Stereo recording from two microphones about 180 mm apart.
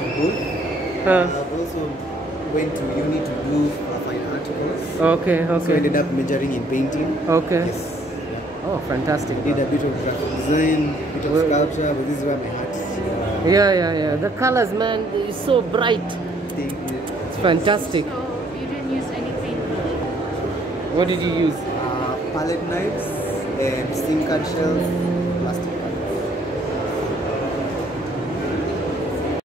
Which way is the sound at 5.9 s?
50° left (ahead or behind).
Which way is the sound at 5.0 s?
10° right (ahead or behind).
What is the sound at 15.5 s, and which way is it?
Speech, 25° right (ahead or behind).